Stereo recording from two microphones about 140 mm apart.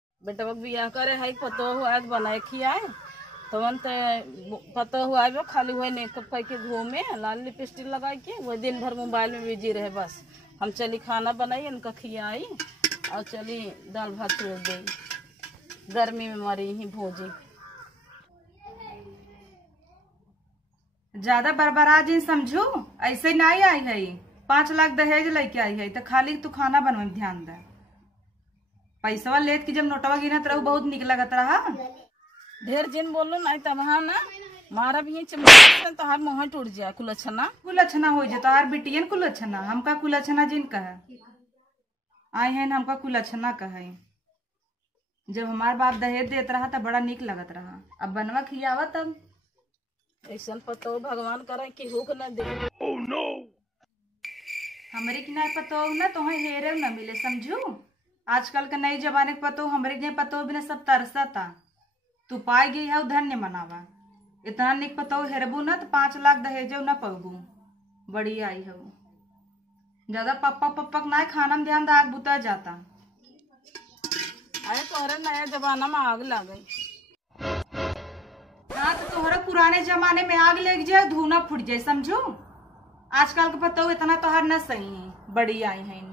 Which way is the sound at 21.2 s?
5° right (ahead or behind).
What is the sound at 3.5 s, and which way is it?
A woman's voice, 15° right (ahead or behind).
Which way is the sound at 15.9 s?
5° right (ahead or behind).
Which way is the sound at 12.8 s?
Centre (ahead or behind).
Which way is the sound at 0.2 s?
15° right (ahead or behind).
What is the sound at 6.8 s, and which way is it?
A woman's voice, 20° right (ahead or behind).